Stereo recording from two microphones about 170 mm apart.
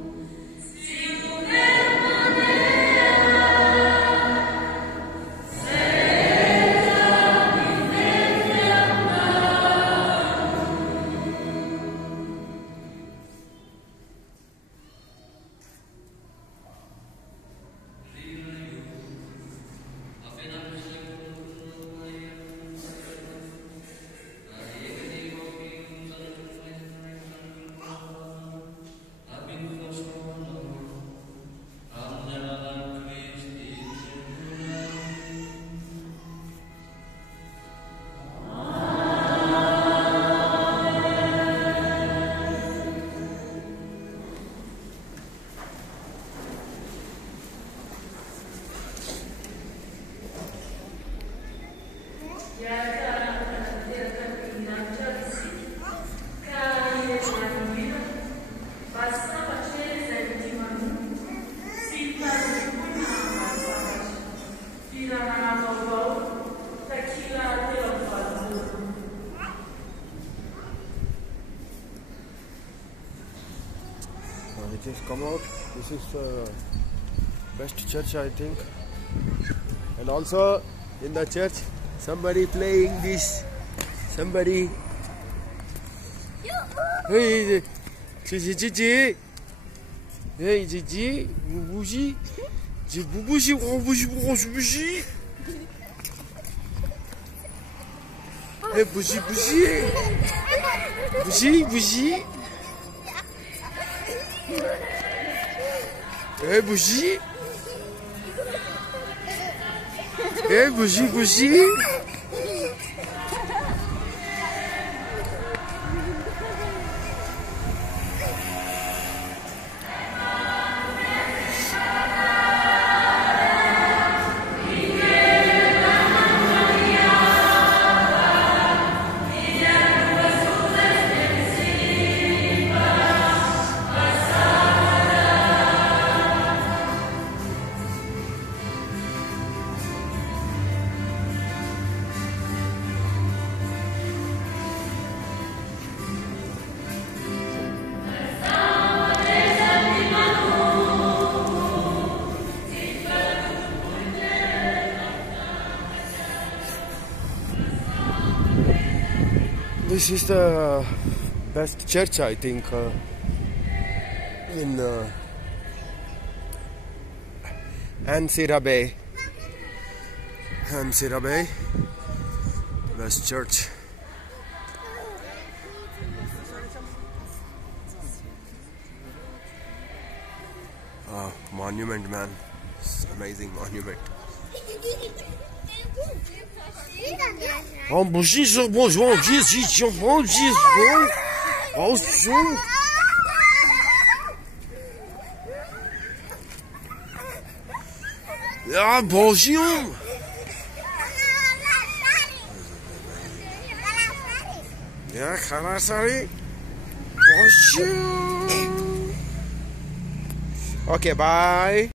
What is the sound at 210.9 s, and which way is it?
Speech, centre (ahead or behind).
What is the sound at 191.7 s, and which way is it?
Speech, 10° right (ahead or behind).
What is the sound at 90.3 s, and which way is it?
A man's voice, 5° left (ahead or behind).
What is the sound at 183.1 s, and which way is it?
Speech, 5° right (ahead or behind).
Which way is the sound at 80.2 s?
15° left (ahead or behind).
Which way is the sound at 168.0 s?
10° right (ahead or behind).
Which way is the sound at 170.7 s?
Centre (ahead or behind).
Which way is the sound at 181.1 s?
10° right (ahead or behind).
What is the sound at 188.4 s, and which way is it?
Speech, centre (ahead or behind).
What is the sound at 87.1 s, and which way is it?
A man's voice, 10° right (ahead or behind).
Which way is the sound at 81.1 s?
Centre (ahead or behind).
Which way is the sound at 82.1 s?
10° right (ahead or behind).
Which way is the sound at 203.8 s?
Centre (ahead or behind).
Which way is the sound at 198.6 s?
Centre (ahead or behind).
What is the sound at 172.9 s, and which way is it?
Speech, centre (ahead or behind).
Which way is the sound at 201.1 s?
15° left (ahead or behind).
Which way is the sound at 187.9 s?
5° left (ahead or behind).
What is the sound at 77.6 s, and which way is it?
A man's voice, 5° left (ahead or behind).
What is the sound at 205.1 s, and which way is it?
Speech, centre (ahead or behind).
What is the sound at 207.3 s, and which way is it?
Speech, centre (ahead or behind).